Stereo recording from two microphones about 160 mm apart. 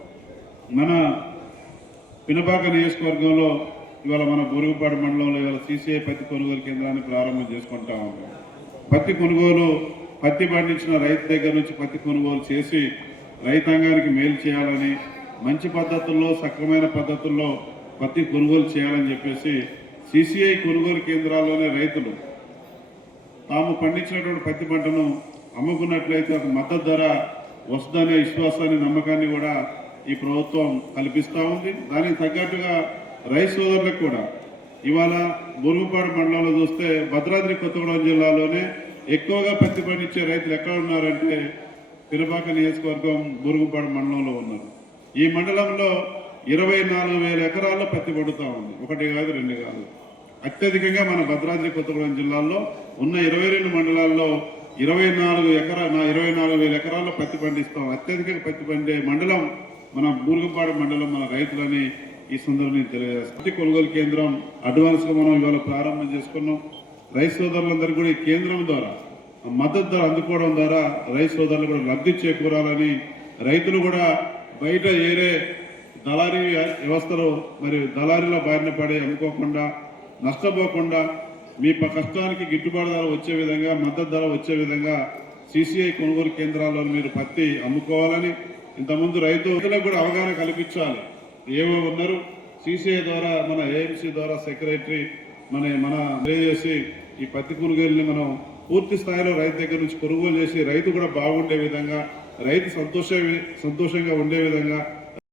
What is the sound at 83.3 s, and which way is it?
A man's voice, 60° left (ahead or behind).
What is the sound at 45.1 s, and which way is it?
A man's voice, 60° left (ahead or behind).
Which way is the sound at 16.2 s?
60° left (ahead or behind).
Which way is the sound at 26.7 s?
60° left (ahead or behind).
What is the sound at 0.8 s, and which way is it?
A man's voice, 65° left (ahead or behind).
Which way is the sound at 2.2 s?
65° left (ahead or behind).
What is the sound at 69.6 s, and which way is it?
A man's voice, 60° left (ahead or behind).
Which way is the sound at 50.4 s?
60° left (ahead or behind).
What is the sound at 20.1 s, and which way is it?
A man's voice, 60° left (ahead or behind).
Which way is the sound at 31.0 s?
65° left (ahead or behind).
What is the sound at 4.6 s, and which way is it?
A man's voice, 70° left (ahead or behind).